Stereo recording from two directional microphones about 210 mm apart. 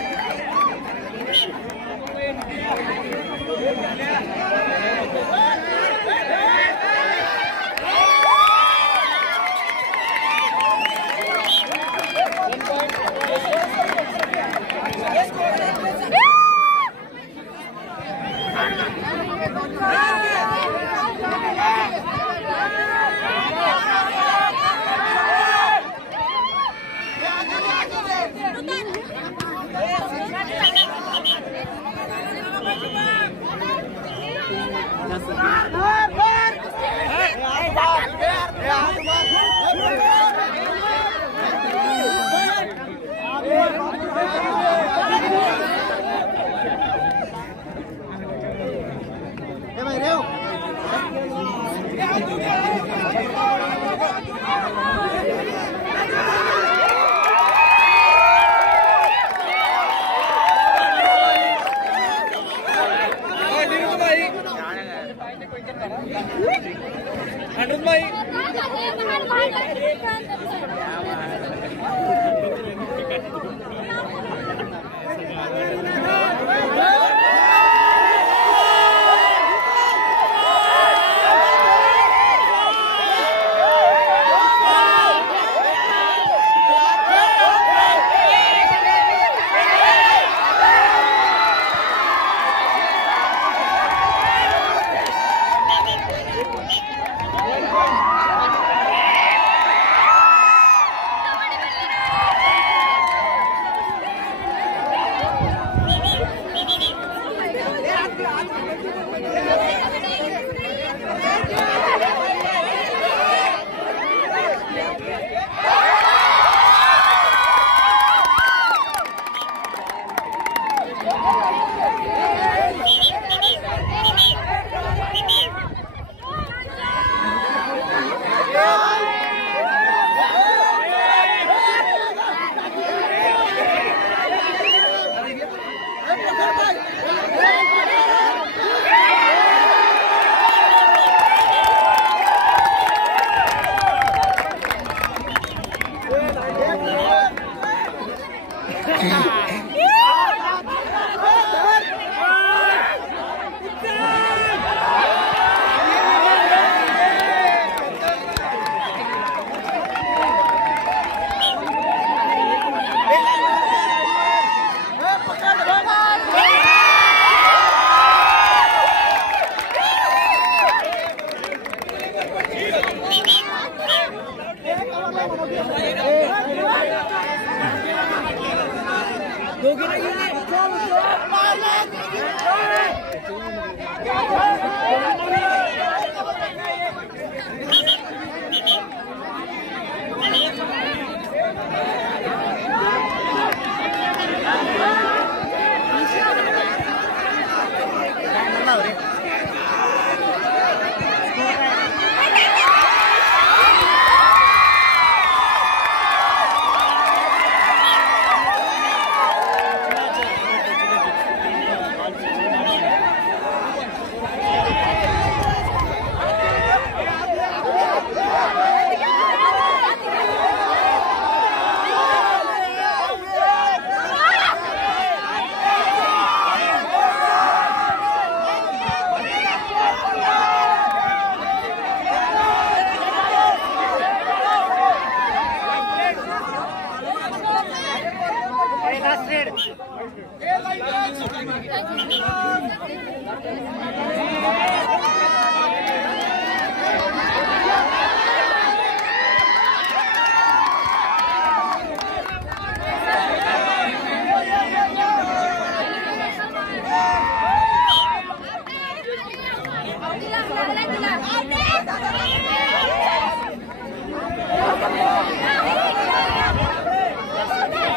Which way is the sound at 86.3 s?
20° right (ahead or behind).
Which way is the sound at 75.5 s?
55° right (ahead or behind).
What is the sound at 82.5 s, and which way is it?
Crowd, 25° right (ahead or behind).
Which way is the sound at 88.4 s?
45° left (ahead or behind).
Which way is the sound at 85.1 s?
35° right (ahead or behind).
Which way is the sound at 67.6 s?
40° left (ahead or behind).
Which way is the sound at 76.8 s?
45° right (ahead or behind).